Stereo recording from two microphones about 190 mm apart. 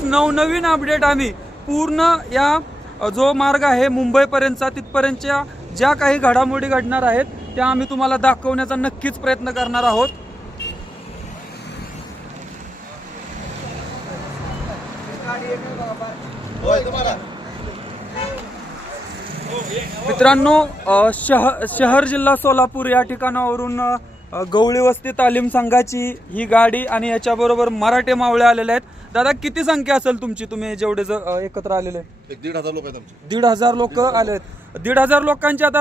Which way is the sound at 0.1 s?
5° right (ahead or behind).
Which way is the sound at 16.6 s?
40° left (ahead or behind).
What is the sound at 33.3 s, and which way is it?
A man's voice, 20° right (ahead or behind).